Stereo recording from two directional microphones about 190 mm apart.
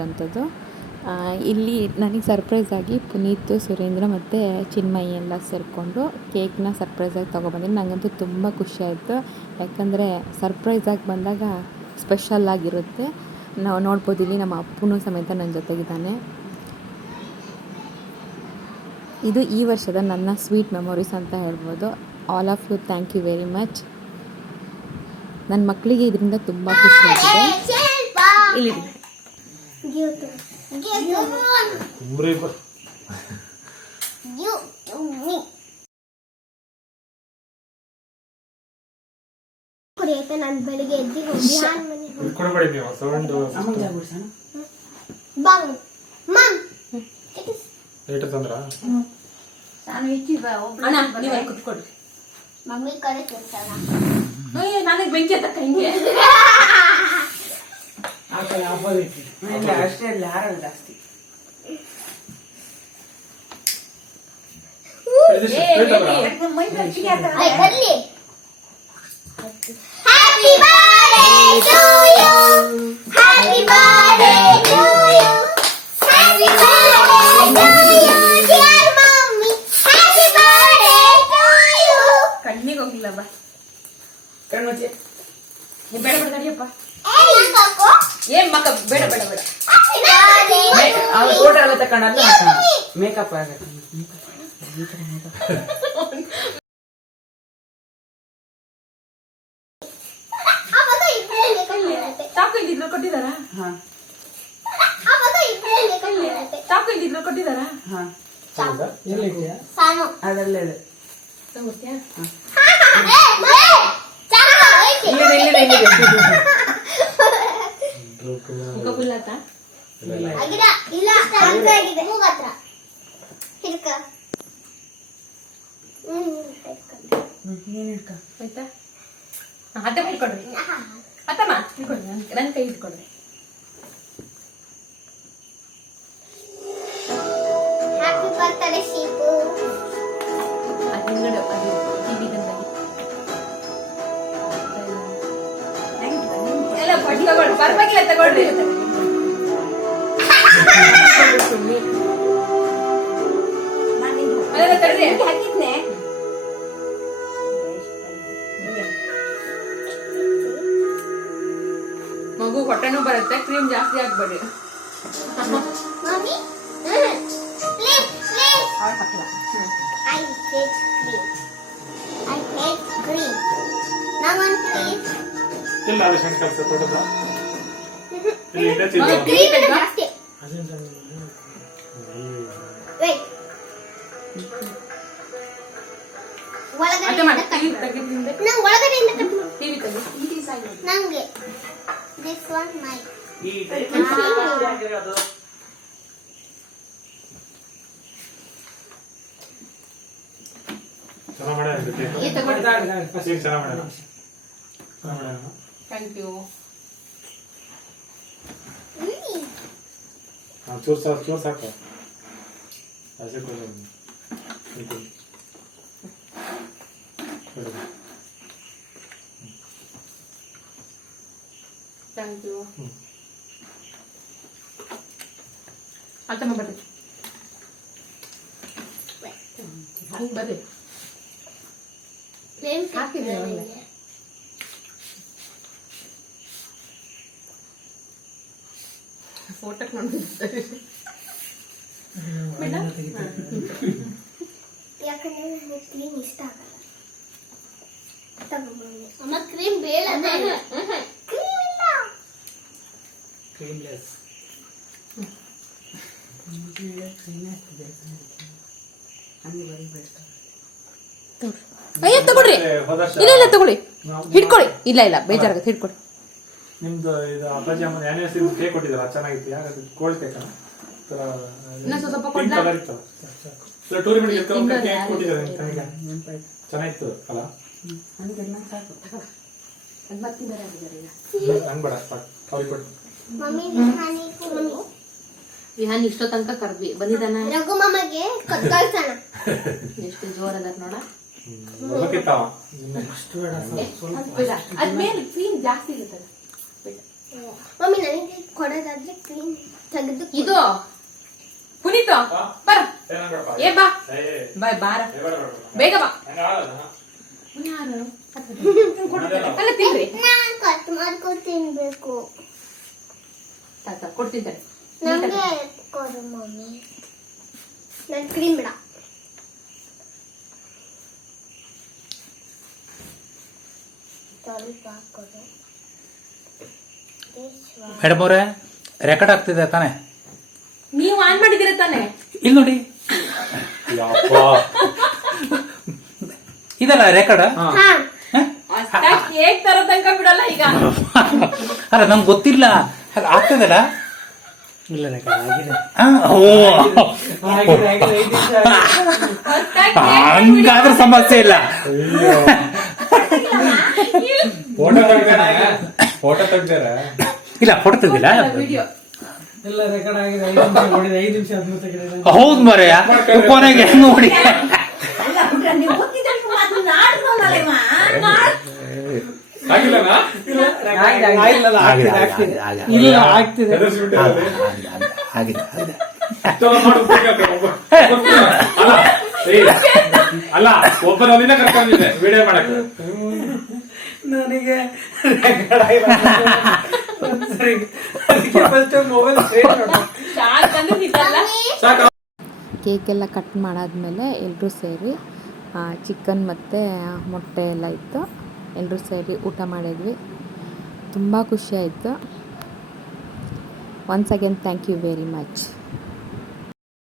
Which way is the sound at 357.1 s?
10° left (ahead or behind).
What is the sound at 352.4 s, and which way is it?
Chuckle, 5° left (ahead or behind).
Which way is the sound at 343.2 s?
10° left (ahead or behind).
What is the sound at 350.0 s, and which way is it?
A man's voice, 10° left (ahead or behind).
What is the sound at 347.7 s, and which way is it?
Speech, 20° left (ahead or behind).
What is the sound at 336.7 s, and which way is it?
Speech, 10° right (ahead or behind).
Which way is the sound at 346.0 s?
10° left (ahead or behind).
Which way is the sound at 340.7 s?
Centre (ahead or behind).